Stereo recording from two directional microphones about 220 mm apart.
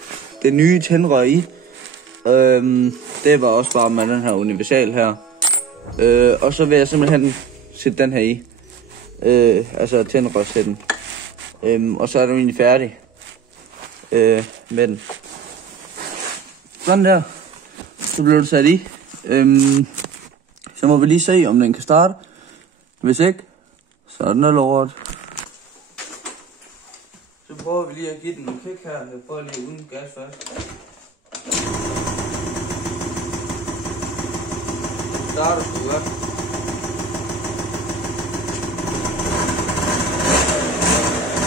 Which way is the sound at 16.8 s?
45° right (ahead or behind).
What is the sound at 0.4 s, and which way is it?
Speech, 40° right (ahead or behind).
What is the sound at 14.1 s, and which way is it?
Speech, 45° right (ahead or behind).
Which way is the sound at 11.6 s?
40° right (ahead or behind).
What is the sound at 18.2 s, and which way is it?
Speech, 40° right (ahead or behind).